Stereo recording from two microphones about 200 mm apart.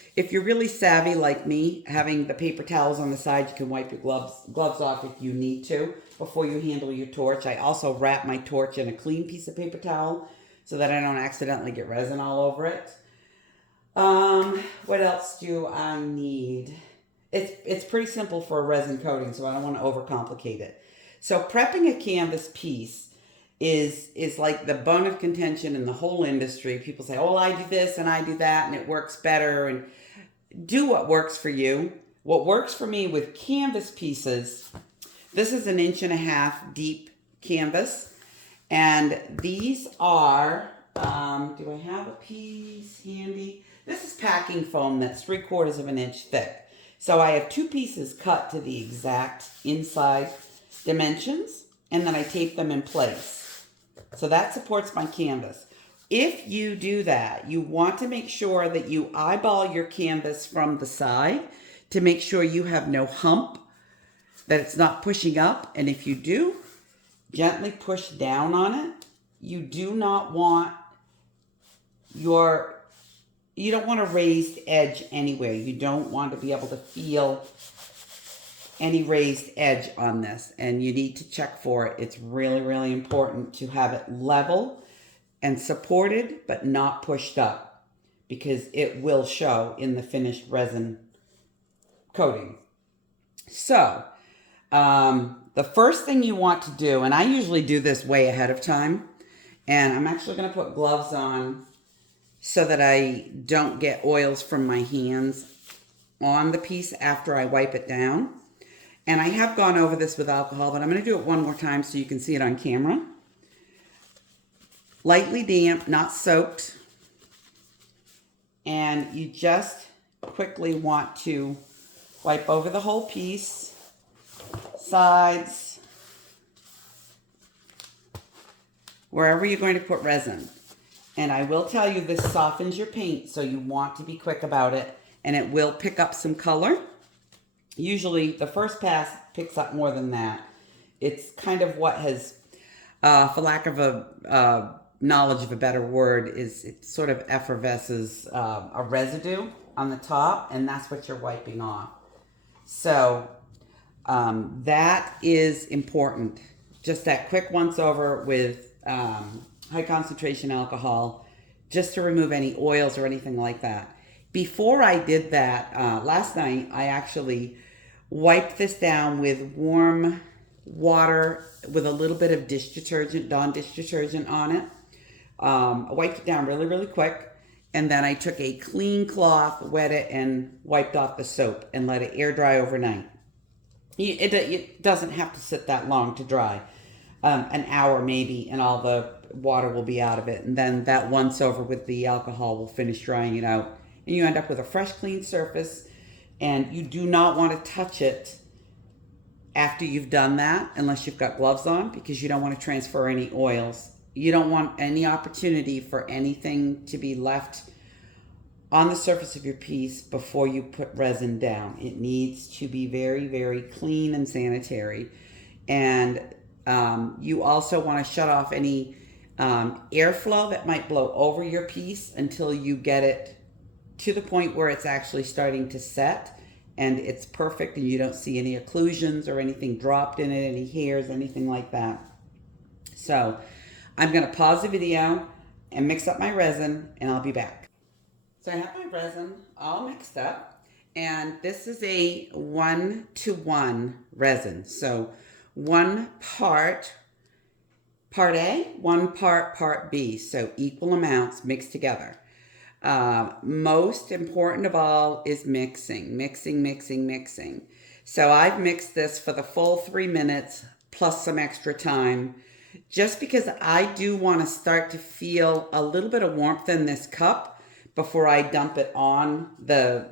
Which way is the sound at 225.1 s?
45° right (ahead or behind).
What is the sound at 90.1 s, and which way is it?
Speech, 35° right (ahead or behind).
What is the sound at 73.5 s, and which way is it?
Speech, 35° right (ahead or behind).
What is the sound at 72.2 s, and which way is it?
Speech, 35° right (ahead or behind).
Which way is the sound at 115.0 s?
45° right (ahead or behind).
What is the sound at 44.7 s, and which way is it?
Speech, 40° right (ahead or behind).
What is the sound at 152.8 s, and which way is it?
Speech, 20° right (ahead or behind).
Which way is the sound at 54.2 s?
35° right (ahead or behind).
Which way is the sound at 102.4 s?
45° right (ahead or behind).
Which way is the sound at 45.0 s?
35° right (ahead or behind).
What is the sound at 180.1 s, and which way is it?
Speech, 45° right (ahead or behind).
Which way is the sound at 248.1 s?
45° right (ahead or behind).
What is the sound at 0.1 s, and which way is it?
Speech, 45° right (ahead or behind).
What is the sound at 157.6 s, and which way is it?
Speech, 40° right (ahead or behind).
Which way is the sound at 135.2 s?
45° right (ahead or behind).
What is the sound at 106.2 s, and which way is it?
Speech, 50° right (ahead or behind).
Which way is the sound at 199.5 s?
45° right (ahead or behind).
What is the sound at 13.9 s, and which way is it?
Speech, 40° right (ahead or behind).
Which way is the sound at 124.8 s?
30° right (ahead or behind).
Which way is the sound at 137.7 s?
35° right (ahead or behind).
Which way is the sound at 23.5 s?
35° right (ahead or behind).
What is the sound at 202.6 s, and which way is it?
Speech, 45° right (ahead or behind).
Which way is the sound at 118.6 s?
35° right (ahead or behind).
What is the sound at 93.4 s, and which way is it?
Speech, 45° right (ahead or behind).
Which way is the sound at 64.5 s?
50° right (ahead or behind).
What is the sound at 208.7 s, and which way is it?
Speech, 45° right (ahead or behind).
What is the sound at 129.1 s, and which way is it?
Speech, 45° right (ahead or behind).